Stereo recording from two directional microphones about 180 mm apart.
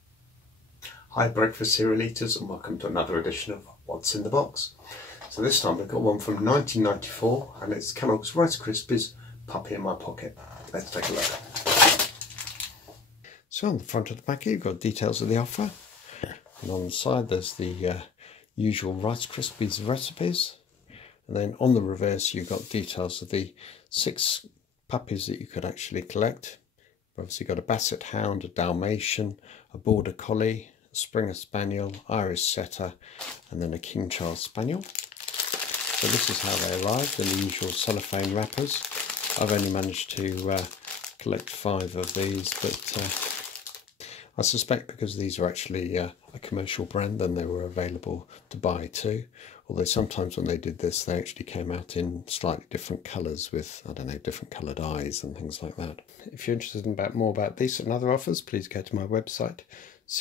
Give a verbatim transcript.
Hi breakfast cereal eaters, and welcome to another edition of What's in the Box. So this time we've got one from nineteen ninety-four and it's Kellogg's Rice Krispies Puppy in My Pocket. Let's take a look. So on the front of the packet you've got details of the offer, and on the side there's the uh, usual Rice Krispies recipes, and then on the reverse you've got details of the six puppies that you could actually collect. You've obviously got a Basset Hound, a Dalmatian, a Border Collie, a Springer Spaniel, Irish Setter, and then a King Charles Spaniel. So this is how they arrived in the usual cellophane wrappers. I've only managed to uh, collect five of these, but uh, I suspect because these are actually uh, a commercial brand, then they were available to buy too. Although sometimes when they did this, they actually came out in slightly different colours with, I don't know, different coloured eyes and things like that. If you're interested in about more about these and other offers, please go to my website,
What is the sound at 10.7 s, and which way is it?
Speech, 15° left (ahead or behind).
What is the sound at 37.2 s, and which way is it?
Speech, 35° left (ahead or behind).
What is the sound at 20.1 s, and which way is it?
Speech, 30° left (ahead or behind).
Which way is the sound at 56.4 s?
45° left (ahead or behind).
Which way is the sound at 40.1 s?
35° left (ahead or behind).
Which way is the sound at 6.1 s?
15° left (ahead or behind).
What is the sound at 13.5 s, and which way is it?
Speech, 45° left (ahead or behind).